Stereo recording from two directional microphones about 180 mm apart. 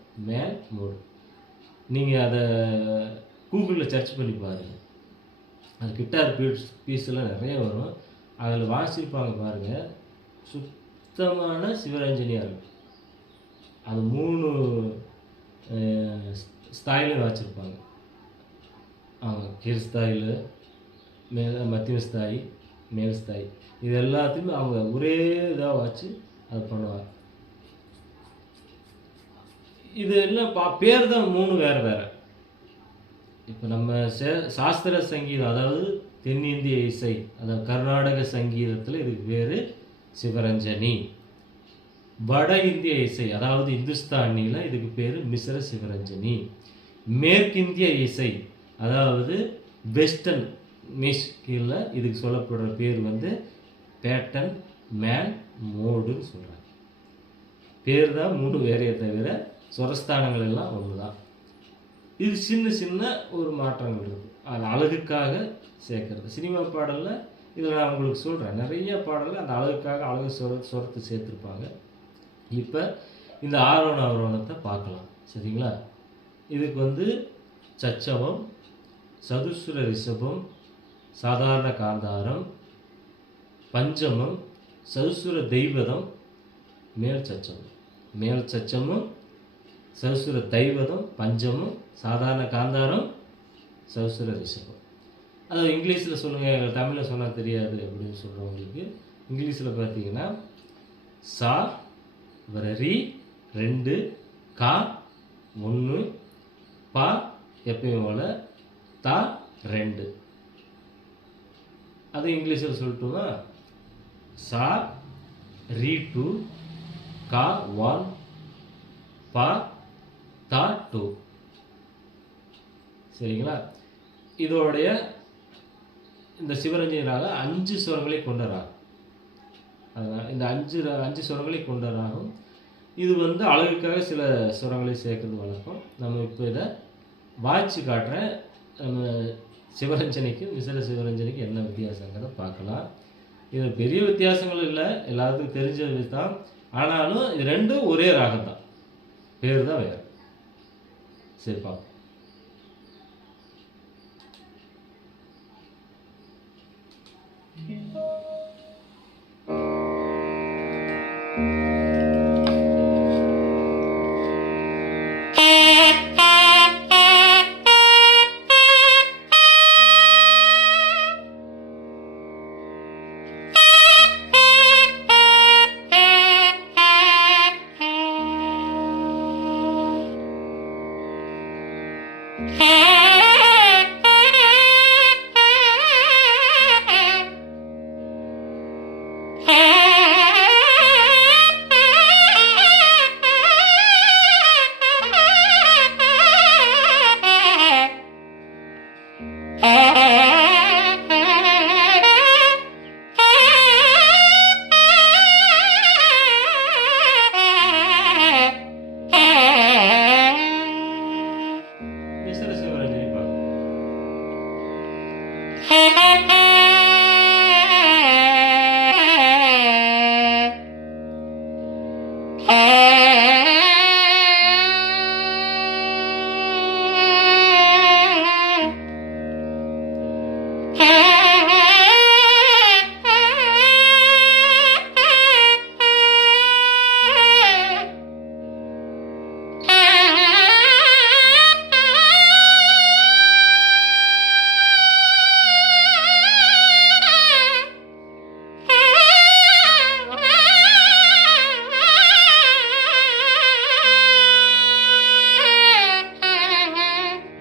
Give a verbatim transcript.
மேல் மோடு. நீங்கள் அதை கூகுளில் சர்ச் பண்ணி பாருங்கள். அது கிட்டார் பீஸ் பீஸ்லாம் நிறைய வரும். அதில் வாசிப்பாங்க பாருங்கள், சுத்தமான சிவரஞ்சனியாக இருக்கும். அது மூணு ஸ்தாயிலும் வாசிப்பாங்க. ஆமாம், கீழ் ஸ்தாயில், மேல் மத்திய ஸ்தாயி, மேல் ஸ்தாயி, இது எல்லாத்தையுமே அவங்க ஒரே இதாக வச்சு அது பண்ணுவாங்க. இது எல்லாம் பா பேர் தான் மூணு வேறு வேறு. இப்போ நம்ம சே சாஸ்திர சங்கீதம், அதாவது தென்னிந்திய இசை, அதாவது கர்நாடக சங்கீதத்தில் இதுக்கு பேர் சிவரஞ்சனி. வட இந்திய இசை, அதாவது இந்துஸ்தானியில் இதுக்கு பேர் மிஸ்ர சிவரஞ்சனி. மேற்கிந்திய இசை, அதாவது வெஸ்டர்ன் மியூசிக்கில் இதுக்கு சொல்லப்படுற பேர் வந்து பேட்டன் மேன் மோடுன்னு சொல்கிறாங்க. பேர் தான் மூணு வேறையை தவிர சொரஸ்தானங்கள் எல்லாம் ஒன்று தான். இது சின்ன சின்ன ஒரு மாற்றங்கள் இருக்குது, அது அழகுக்காக சேர்க்கறது. சினிமா பாடலில் இதில் நான் உங்களுக்கு சொல்கிறேன், நிறைய பாடலில் அந்த அழகுக்காக அழகு சொர சொரத்தை சேர்த்துருப்பாங்க. இப்போ இந்த ஆரோண அவரோணத்தை பார்க்கலாம், சரிங்களா? இதுக்கு வந்து சச்சவம், சதுசுர ரிஷபம், சாதாரண காந்தாரம், பஞ்சமம், சதுசுர தெய்வதம், மேல் சச்சம். மேல் சச்சமும் சதுசுர தெய்வதம், பஞ்சமும், சாதாரண காந்தாரம், சதுசுர ரிஷபம். அது இங்கிலீஷில் சொல்லுங்கள், தமிழில் சொன்னால் தெரியாது அப்படின்னு சொல்கிறவங்களுக்கு இங்கிலீஷில் பார்த்தீங்கன்னா சா ரி ரெண்டு, கா ஒன்று, பா எப்பயும் போல், தா ரெண்டு. அது இங்கிலீஷில் சொல்லட்டுமா? சா ரி டூ, கா ஒன், பா தா டூ. சரிங்களா? இதோடைய இந்த சிவரஞ்சனியாக அஞ்சு சுரங்களை கொண்டறாங்க. அதனால் இந்த அஞ்சு அஞ்சு சுரங்களை கொண்டறாகும். இது வந்து அழகுக்காக சில சுரங்களை சேர்க்கறது வழக்கம். நம்ம இப்போ இதை வாய்ச்சி காட்டுறேன். நம்ம சிவரஞ்சனிக்கு மிஸ்ர சிவரஞ்சனிக்கு என்ன வித்தியாசங்கிறத பார்க்கலாம். இது பெரிய வித்தியாசங்கள் இல்லை, எல்லாத்துக்கும் தெரிஞ்சது தான். ஆனாலும் இது ரெண்டும் ஒரே ராகம் தான், பேர் தான் வேறு. சரி பார்ப்போம்.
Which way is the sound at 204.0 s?
35° left (ahead or behind).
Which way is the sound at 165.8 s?
30° right (ahead or behind).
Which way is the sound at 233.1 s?
30° right (ahead or behind).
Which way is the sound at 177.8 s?
35° right (ahead or behind).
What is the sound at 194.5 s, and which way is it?
Music, 30° right (ahead or behind).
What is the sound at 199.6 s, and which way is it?
Music, 35° right (ahead or behind).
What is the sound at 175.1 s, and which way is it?
Music, 30° right (ahead or behind).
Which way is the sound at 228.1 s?
35° right (ahead or behind).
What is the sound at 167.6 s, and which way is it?
Music, 30° right (ahead or behind).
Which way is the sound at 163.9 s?
15° right (ahead or behind).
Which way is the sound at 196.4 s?
30° right (ahead or behind).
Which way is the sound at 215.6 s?
35° right (ahead or behind).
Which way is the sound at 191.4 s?
35° left (ahead or behind).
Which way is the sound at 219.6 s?
35° right (ahead or behind).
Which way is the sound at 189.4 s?
30° right (ahead or behind).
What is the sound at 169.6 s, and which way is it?
Music, 35° left (ahead or behind).